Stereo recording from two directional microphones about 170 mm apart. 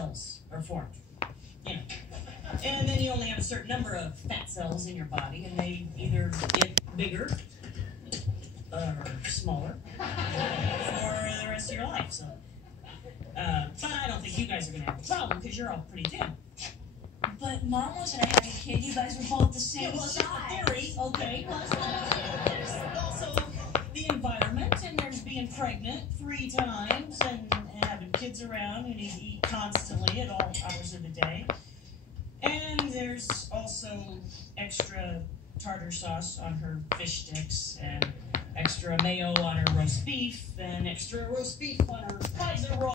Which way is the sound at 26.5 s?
45° left (ahead or behind).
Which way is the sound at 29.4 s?
45° left (ahead or behind).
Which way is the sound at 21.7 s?
40° left (ahead or behind).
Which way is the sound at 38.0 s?
50° left (ahead or behind).